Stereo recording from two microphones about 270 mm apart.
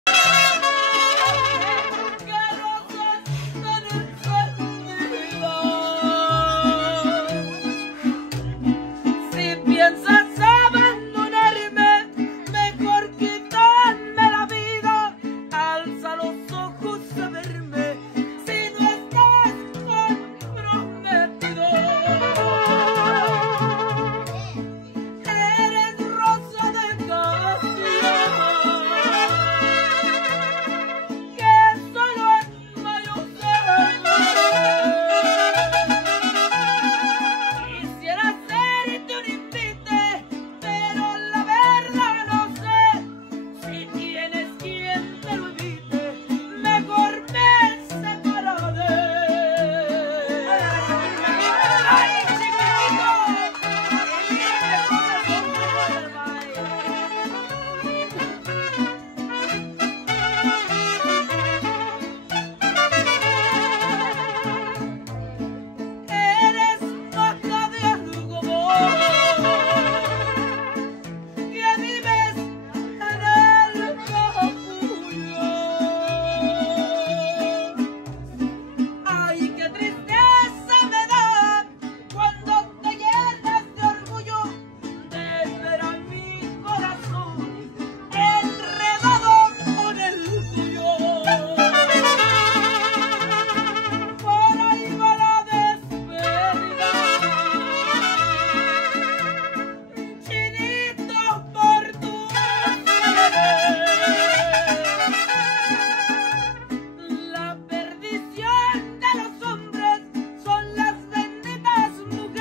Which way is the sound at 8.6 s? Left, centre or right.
Left.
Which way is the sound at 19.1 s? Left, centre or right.
Right.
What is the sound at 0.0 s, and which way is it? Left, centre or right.
Music, left.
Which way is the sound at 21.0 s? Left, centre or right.
Right.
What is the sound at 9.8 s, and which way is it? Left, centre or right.
Music, centre.